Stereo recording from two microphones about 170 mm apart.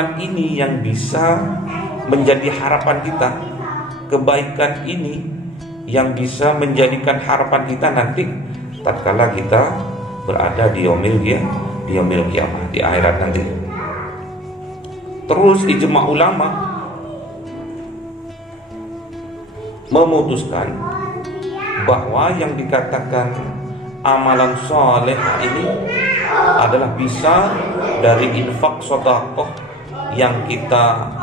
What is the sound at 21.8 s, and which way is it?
Speech, 35° left (ahead or behind).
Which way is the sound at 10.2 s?
30° left (ahead or behind).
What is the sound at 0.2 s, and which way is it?
A man's voice, 35° left (ahead or behind).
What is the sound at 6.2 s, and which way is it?
A man's voice, 35° left (ahead or behind).